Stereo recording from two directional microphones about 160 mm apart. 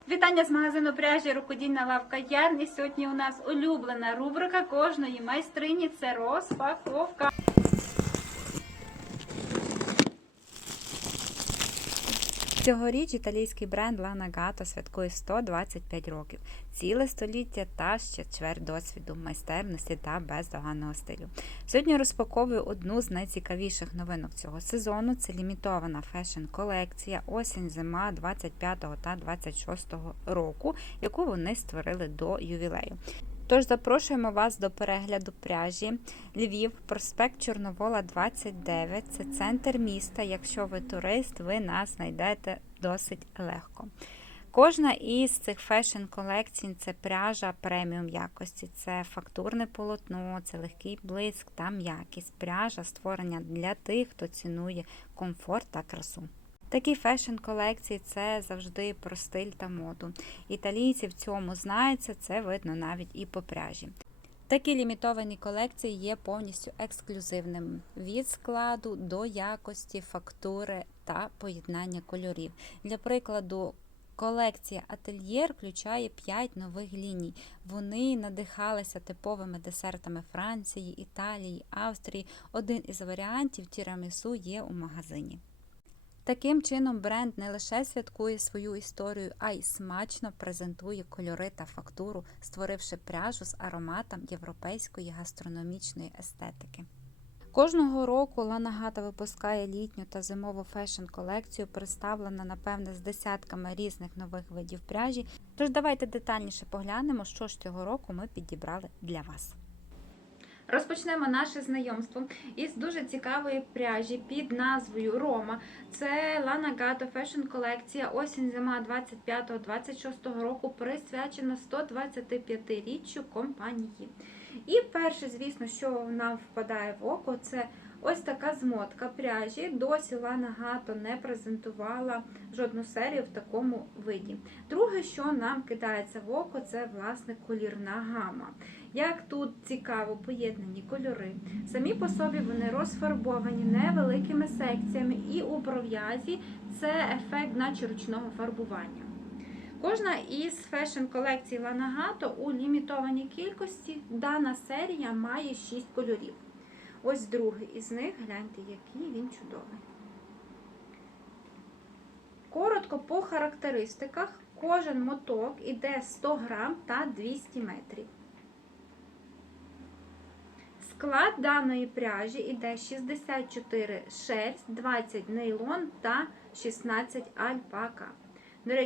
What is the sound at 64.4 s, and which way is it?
Speech, 35° left (ahead or behind).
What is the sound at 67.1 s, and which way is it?
A woman's voice, 25° left (ahead or behind).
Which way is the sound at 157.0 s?
15° right (ahead or behind).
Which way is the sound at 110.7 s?
5° right (ahead or behind).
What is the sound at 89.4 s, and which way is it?
A woman's voice, 25° left (ahead or behind).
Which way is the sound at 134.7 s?
10° right (ahead or behind).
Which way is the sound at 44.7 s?
10° left (ahead or behind).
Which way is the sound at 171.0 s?
10° right (ahead or behind).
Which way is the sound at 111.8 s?
5° right (ahead or behind).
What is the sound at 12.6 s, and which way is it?
Speech, 15° left (ahead or behind).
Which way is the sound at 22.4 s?
15° left (ahead or behind).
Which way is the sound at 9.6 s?
15° left (ahead or behind).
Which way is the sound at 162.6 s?
15° right (ahead or behind).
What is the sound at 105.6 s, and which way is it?
A woman's voice, 10° left (ahead or behind).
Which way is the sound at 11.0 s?
10° right (ahead or behind).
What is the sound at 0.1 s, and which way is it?
A woman's voice, centre (ahead or behind).